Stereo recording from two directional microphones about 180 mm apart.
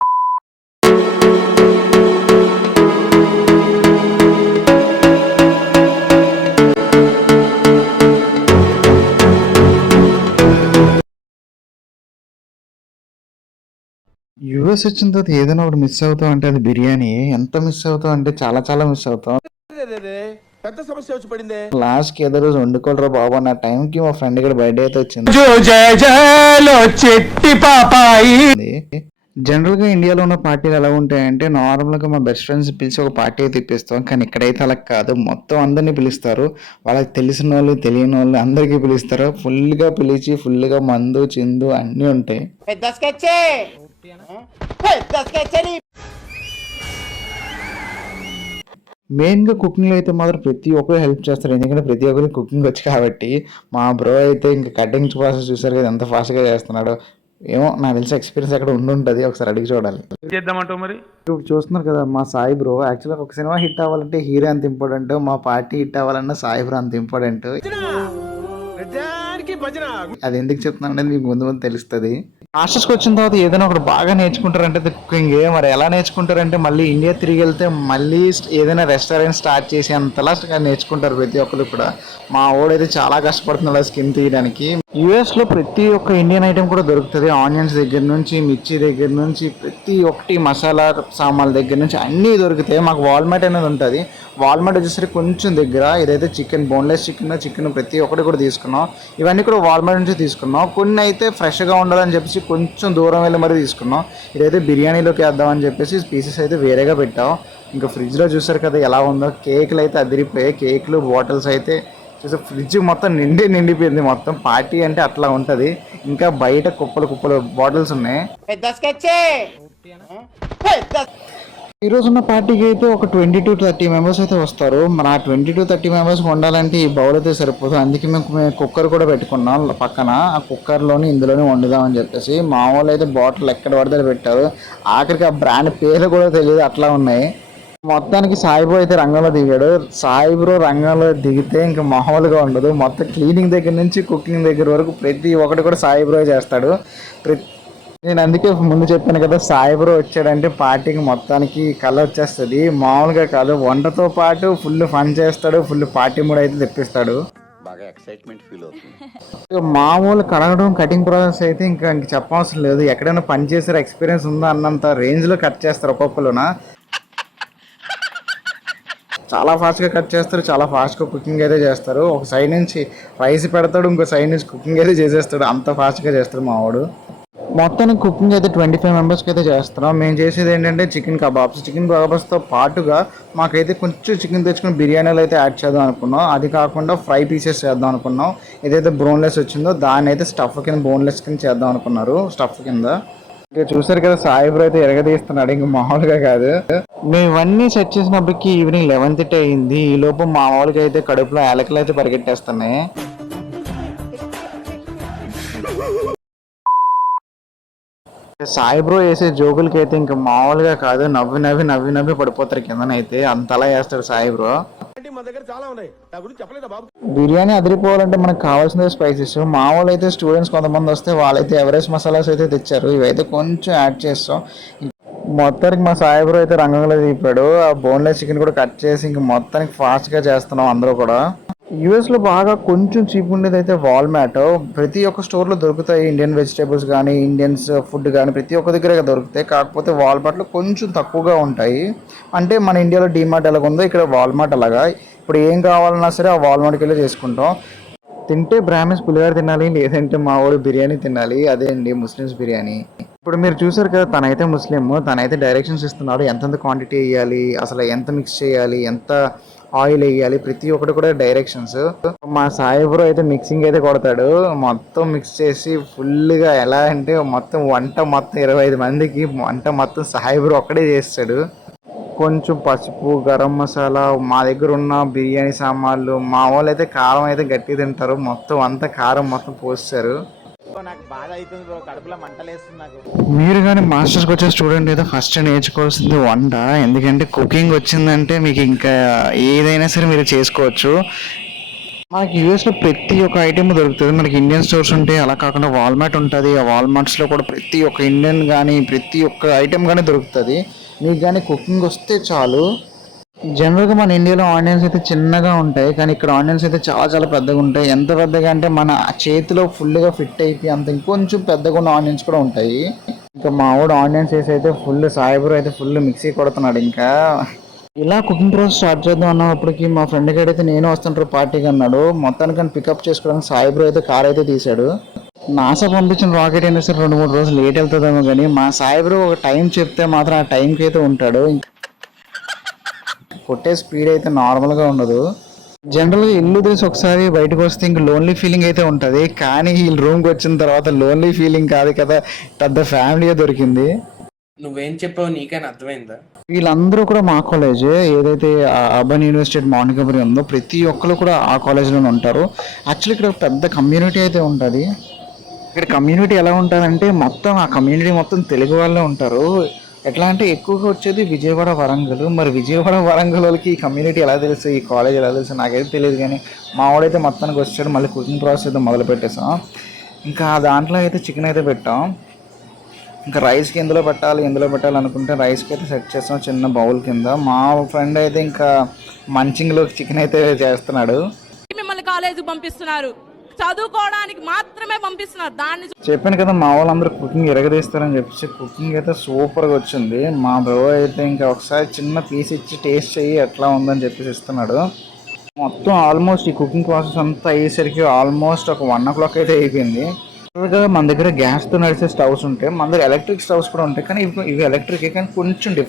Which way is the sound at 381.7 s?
Centre (ahead or behind).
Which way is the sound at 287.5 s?
70° left (ahead or behind).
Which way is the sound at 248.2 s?
20° left (ahead or behind).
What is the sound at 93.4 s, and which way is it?
A man's voice, 15° left (ahead or behind).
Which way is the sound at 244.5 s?
15° left (ahead or behind).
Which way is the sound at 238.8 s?
10° left (ahead or behind).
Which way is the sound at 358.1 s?
35° left (ahead or behind).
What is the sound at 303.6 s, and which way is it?
Speech, 40° left (ahead or behind).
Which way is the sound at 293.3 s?
50° left (ahead or behind).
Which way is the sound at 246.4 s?
Centre (ahead or behind).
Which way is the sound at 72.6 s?
35° left (ahead or behind).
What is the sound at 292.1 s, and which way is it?
Speech, 30° left (ahead or behind).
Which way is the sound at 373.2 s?
20° left (ahead or behind).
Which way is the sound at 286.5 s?
70° left (ahead or behind).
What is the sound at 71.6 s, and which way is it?
A man's voice, 15° left (ahead or behind).